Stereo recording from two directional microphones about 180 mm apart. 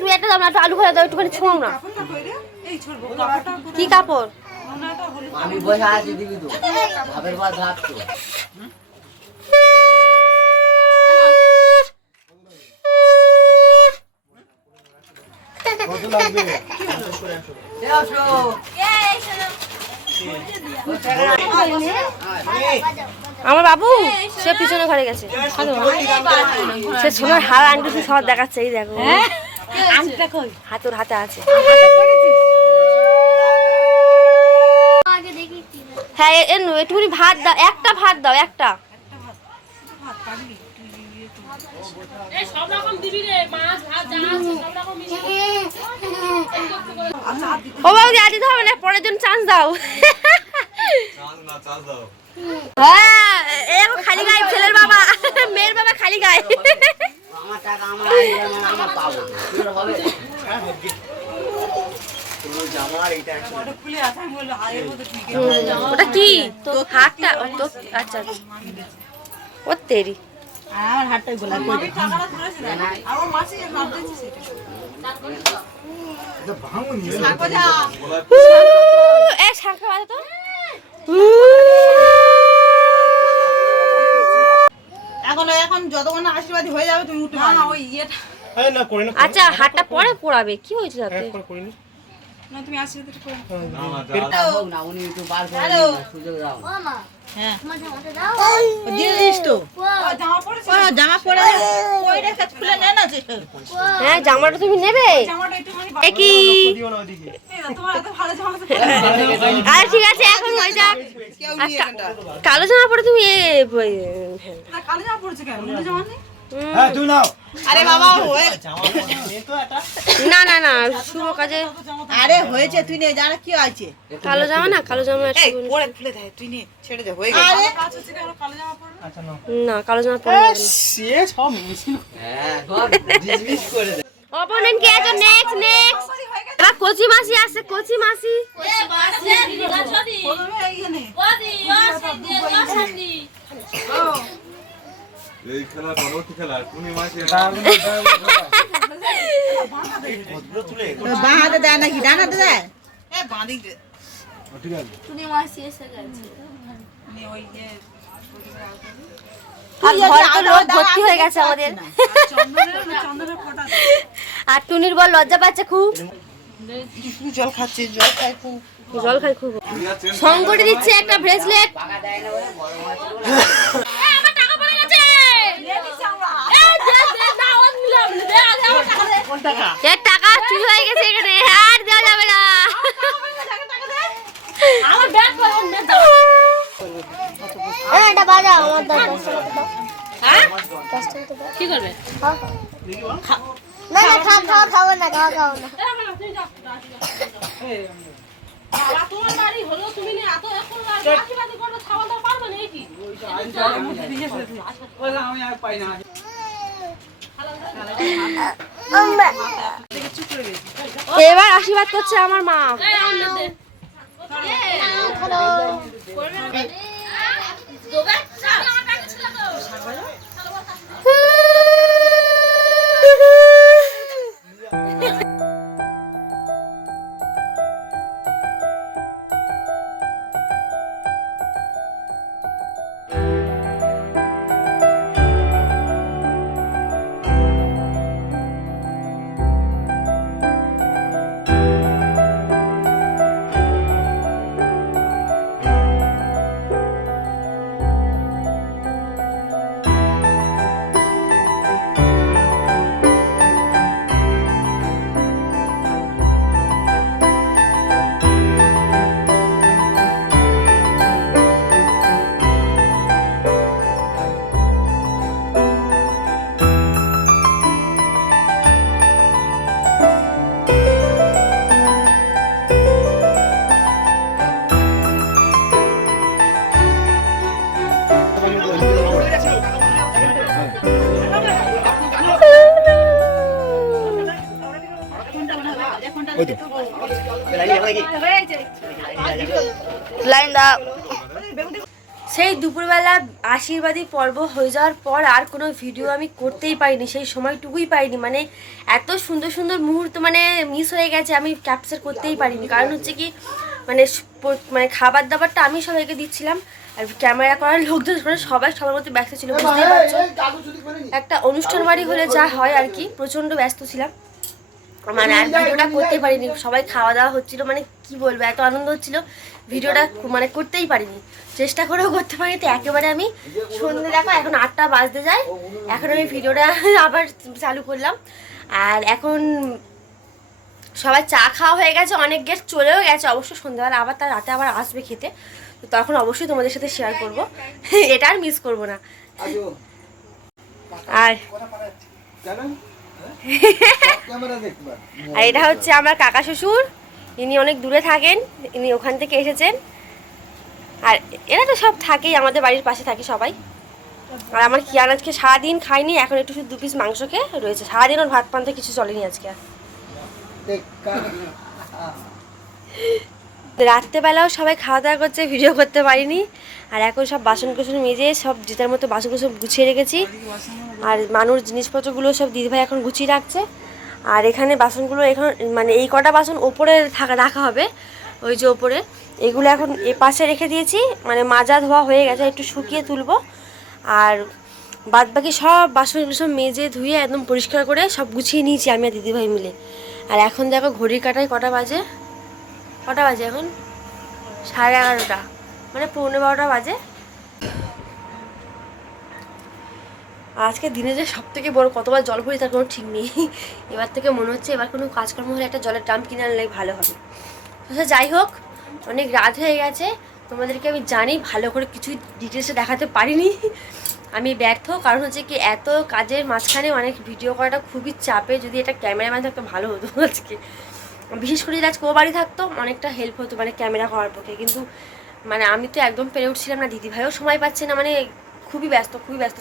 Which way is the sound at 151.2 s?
50° right (ahead or behind).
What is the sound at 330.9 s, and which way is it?
A child's voice, 5° right (ahead or behind).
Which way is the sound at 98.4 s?
20° left (ahead or behind).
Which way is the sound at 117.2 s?
40° left (ahead or behind).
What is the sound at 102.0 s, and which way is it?
A woman's voice, 50° right (ahead or behind).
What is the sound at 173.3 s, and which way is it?
Speech, 35° left (ahead or behind).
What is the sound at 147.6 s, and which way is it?
Speech, 5° right (ahead or behind).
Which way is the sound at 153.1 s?
45° left (ahead or behind).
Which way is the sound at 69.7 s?
5° left (ahead or behind).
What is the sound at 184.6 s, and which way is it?
Speech, 5° right (ahead or behind).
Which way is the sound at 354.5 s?
Centre (ahead or behind).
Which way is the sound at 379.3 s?
20° left (ahead or behind).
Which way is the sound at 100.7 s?
50° right (ahead or behind).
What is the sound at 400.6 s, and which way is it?
A woman's voice, centre (ahead or behind).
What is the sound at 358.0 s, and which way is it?
A woman's voice, centre (ahead or behind).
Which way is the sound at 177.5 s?
60° left (ahead or behind).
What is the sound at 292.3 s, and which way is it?
A woman's voice, 5° left (ahead or behind).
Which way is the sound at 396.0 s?
10° left (ahead or behind).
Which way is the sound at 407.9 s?
Centre (ahead or behind).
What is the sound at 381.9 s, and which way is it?
A woman's voice, 5° left (ahead or behind).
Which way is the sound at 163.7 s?
10° right (ahead or behind).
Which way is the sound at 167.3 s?
45° left (ahead or behind).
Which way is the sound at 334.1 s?
5° right (ahead or behind).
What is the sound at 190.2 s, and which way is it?
Speech, 55° left (ahead or behind).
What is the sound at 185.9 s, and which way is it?
Wail, 35° right (ahead or behind).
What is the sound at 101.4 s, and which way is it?
A woman's voice, 15° left (ahead or behind).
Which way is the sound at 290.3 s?
15° left (ahead or behind).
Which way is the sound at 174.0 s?
50° left (ahead or behind).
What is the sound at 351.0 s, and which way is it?
A woman's voice, 5° left (ahead or behind).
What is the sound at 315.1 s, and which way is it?
A child's voice, centre (ahead or behind).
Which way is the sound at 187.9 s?
35° right (ahead or behind).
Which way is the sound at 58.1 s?
10° left (ahead or behind).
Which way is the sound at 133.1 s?
10° left (ahead or behind).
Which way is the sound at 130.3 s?
25° left (ahead or behind).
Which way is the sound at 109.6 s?
10° left (ahead or behind).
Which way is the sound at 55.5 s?
15° right (ahead or behind).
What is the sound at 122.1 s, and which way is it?
A woman's voice, 50° right (ahead or behind).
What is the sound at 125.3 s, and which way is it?
Speech, 45° left (ahead or behind).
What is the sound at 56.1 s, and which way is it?
A woman's voice, centre (ahead or behind).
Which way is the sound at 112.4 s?
Centre (ahead or behind).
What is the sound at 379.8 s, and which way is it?
A woman's voice, 5° left (ahead or behind).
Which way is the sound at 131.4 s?
30° left (ahead or behind).